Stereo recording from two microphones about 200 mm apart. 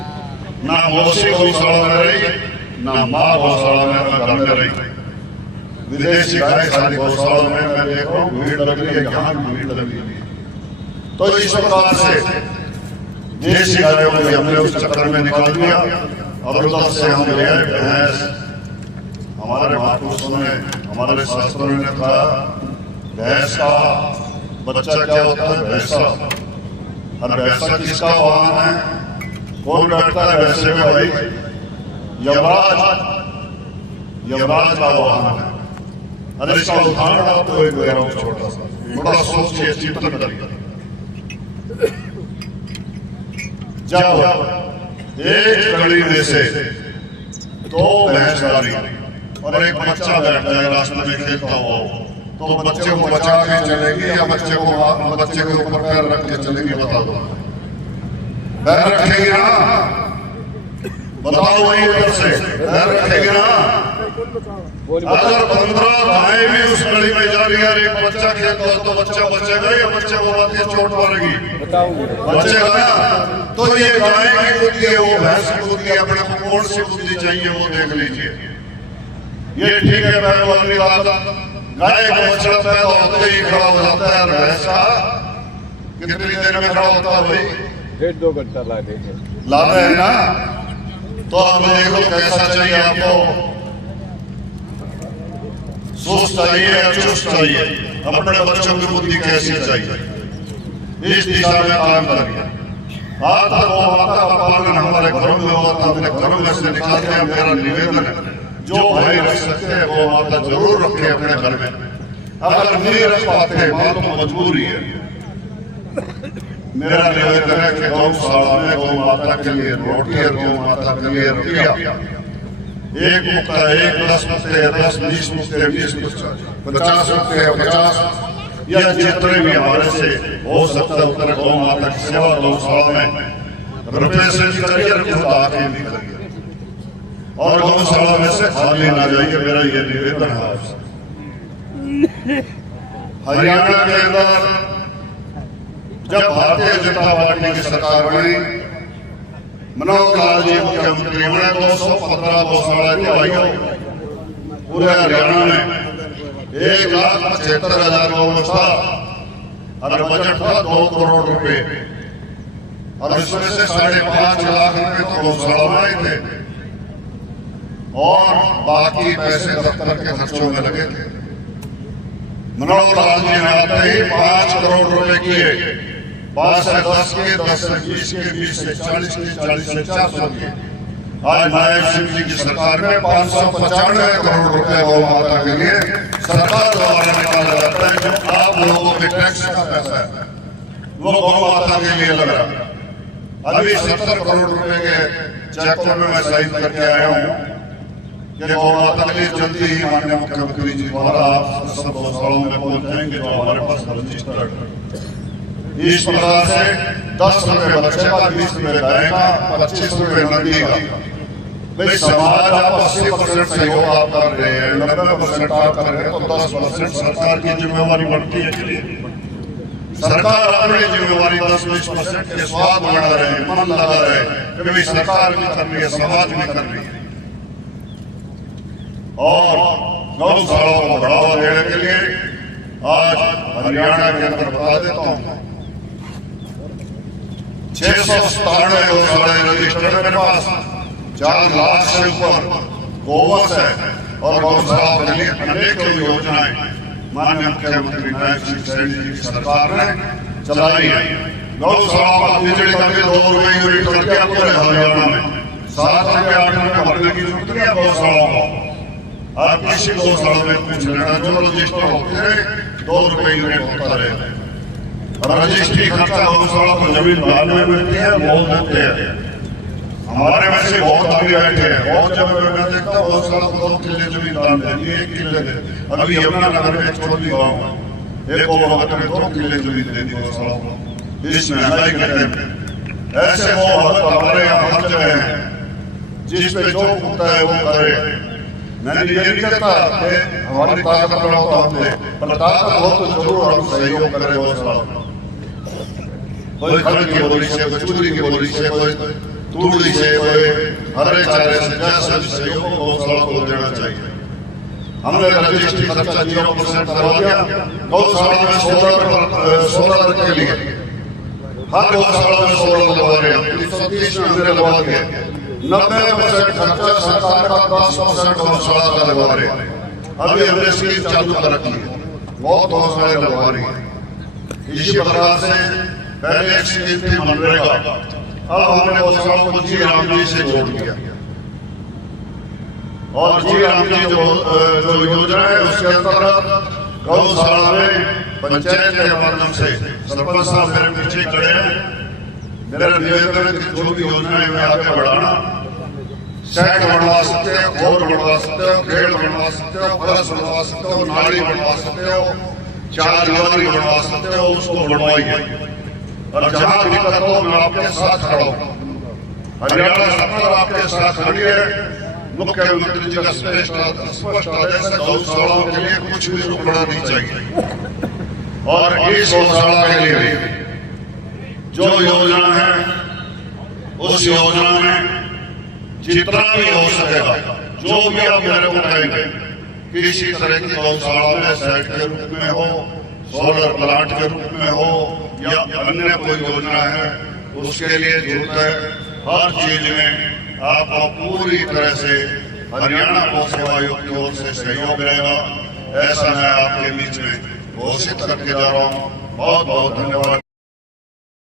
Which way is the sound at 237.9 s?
55° left (ahead or behind).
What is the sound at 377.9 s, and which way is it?
A man's voice, 60° left (ahead or behind).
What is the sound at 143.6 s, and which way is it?
A man's voice, 55° left (ahead or behind).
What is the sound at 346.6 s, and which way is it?
A man's voice, 60° left (ahead or behind).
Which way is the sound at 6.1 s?
55° left (ahead or behind).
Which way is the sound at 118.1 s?
55° left (ahead or behind).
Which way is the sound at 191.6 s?
55° left (ahead or behind).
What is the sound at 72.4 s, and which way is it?
A man's voice, 55° left (ahead or behind).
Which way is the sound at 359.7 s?
60° left (ahead or behind).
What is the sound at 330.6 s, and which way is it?
Vehicle, 55° left (ahead or behind).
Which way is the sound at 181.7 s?
55° left (ahead or behind).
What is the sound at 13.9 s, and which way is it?
A man's voice, 55° left (ahead or behind).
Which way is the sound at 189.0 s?
55° left (ahead or behind).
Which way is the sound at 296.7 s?
55° left (ahead or behind).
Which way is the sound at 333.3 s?
55° left (ahead or behind).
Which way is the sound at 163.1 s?
55° left (ahead or behind).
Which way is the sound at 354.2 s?
60° left (ahead or behind).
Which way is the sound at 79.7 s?
60° left (ahead or behind).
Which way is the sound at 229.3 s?
55° left (ahead or behind).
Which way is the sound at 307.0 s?
55° left (ahead or behind).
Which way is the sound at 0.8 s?
60° left (ahead or behind).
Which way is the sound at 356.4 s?
60° left (ahead or behind).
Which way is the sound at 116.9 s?
55° left (ahead or behind).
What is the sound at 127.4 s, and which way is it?
A man's voice, 60° left (ahead or behind).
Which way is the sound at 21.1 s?
55° left (ahead or behind).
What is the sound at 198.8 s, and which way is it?
A man's voice, 55° left (ahead or behind).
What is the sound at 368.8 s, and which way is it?
A man's voice, 60° left (ahead or behind).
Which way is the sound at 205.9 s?
55° left (ahead or behind).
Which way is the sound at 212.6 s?
55° left (ahead or behind).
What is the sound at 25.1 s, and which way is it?
A man's voice, 55° left (ahead or behind).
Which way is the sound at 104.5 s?
55° left (ahead or behind).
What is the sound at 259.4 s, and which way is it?
A man's voice, 55° left (ahead or behind).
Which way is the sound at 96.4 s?
55° left (ahead or behind).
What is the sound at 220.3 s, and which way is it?
A man's voice, 55° left (ahead or behind).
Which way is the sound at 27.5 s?
55° left (ahead or behind).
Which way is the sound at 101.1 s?
55° left (ahead or behind).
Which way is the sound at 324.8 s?
55° left (ahead or behind).